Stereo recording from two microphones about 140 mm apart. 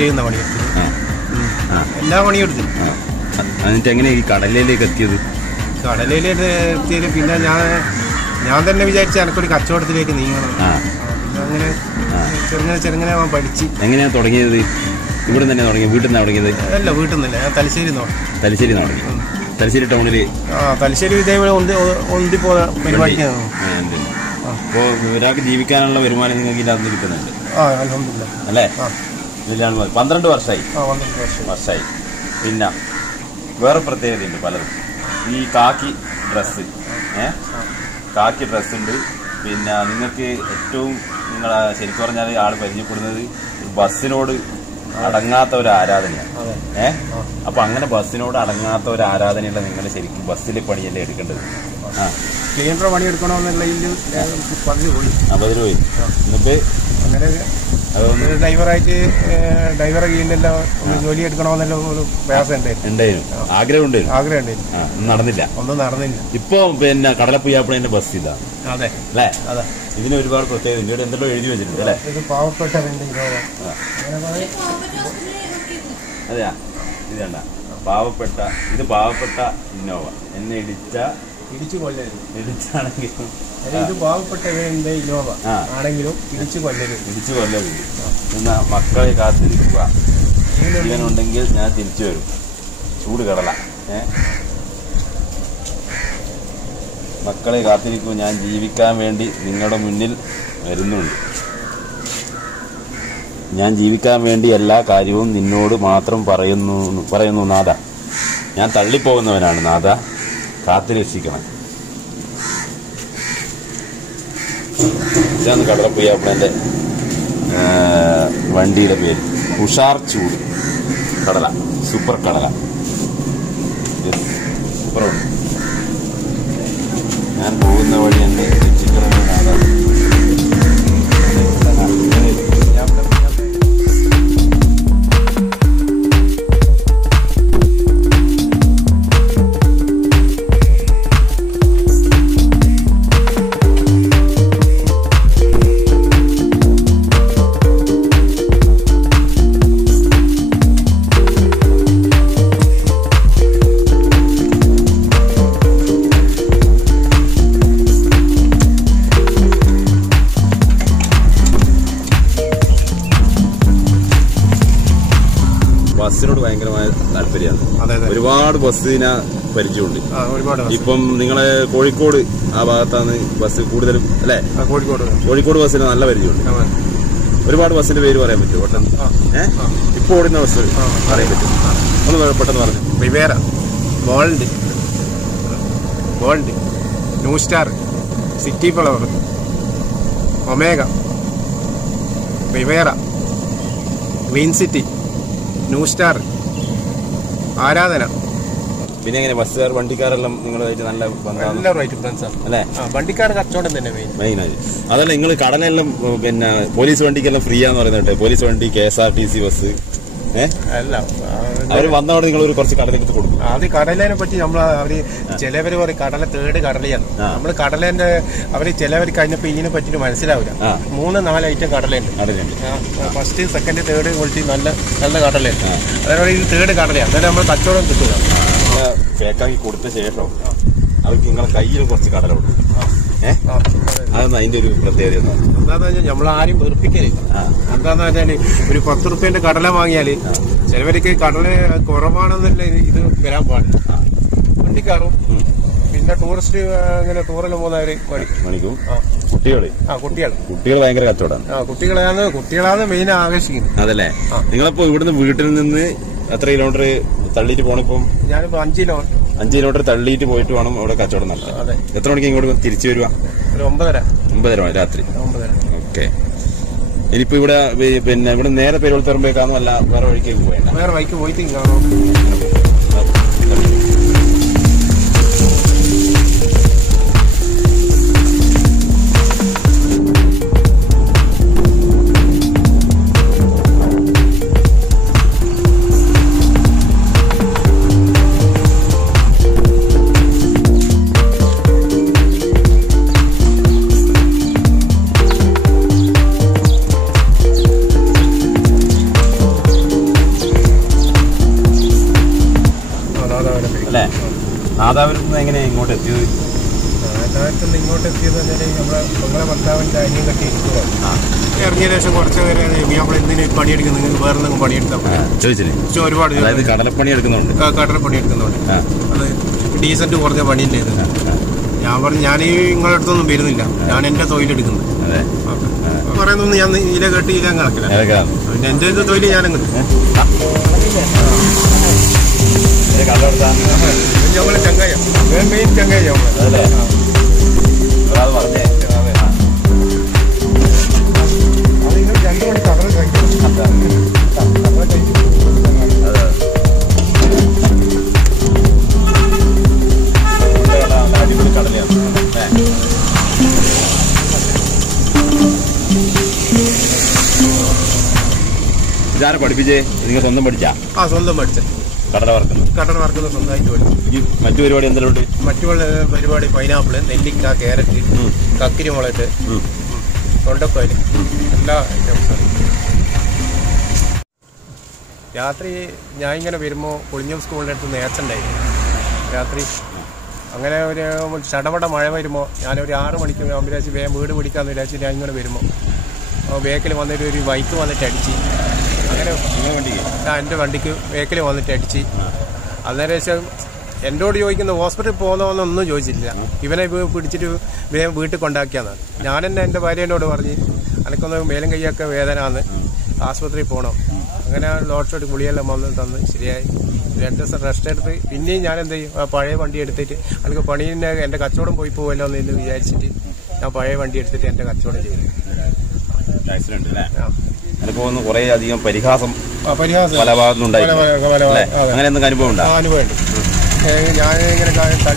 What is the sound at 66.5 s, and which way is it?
Speech, 90° left.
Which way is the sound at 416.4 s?
90° left.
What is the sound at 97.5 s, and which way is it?
Speech, 35° left (ahead or behind).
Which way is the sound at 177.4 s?
25° right (ahead or behind).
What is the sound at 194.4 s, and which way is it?
Speech, 5° right (ahead or behind).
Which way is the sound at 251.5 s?
25° right (ahead or behind).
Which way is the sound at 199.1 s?
35° right (ahead or behind).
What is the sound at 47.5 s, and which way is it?
Speech, 15° left (ahead or behind).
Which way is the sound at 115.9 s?
45° left (ahead or behind).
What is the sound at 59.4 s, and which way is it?
Speech, 5° right (ahead or behind).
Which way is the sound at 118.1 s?
20° left (ahead or behind).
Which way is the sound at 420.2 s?
5° left (ahead or behind).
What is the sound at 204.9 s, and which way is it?
Speech, 65° right (ahead or behind).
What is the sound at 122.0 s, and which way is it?
Speech, 40° left (ahead or behind).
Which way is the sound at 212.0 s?
45° right (ahead or behind).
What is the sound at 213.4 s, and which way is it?
Speech, 5° left (ahead or behind).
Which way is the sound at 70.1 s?
40° left (ahead or behind).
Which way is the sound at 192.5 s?
5° right (ahead or behind).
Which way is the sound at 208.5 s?
50° right (ahead or behind).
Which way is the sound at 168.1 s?
35° right (ahead or behind).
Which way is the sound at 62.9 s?
90° left.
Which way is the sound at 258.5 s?
15° left (ahead or behind).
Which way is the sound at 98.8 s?
35° left (ahead or behind).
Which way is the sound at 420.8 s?
75° right (ahead or behind).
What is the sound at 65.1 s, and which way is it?
Speech, 90° left.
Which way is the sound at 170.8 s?
35° right (ahead or behind).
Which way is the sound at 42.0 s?
15° left (ahead or behind).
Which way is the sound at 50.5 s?
15° left (ahead or behind).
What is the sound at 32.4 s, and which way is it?
A man's voice, 20° left (ahead or behind).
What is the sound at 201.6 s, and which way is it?
Speech, 5° left (ahead or behind).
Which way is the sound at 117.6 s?
25° left (ahead or behind).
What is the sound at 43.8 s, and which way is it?
A man's voice, 15° left (ahead or behind).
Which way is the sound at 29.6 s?
30° left (ahead or behind).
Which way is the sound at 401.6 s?
10° right (ahead or behind).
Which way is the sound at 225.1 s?
Centre (ahead or behind).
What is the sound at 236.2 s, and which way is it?
Speech, 20° right (ahead or behind).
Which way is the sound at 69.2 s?
65° left (ahead or behind).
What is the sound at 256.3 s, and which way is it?
Speech, 70° right (ahead or behind).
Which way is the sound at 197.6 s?
5° right (ahead or behind).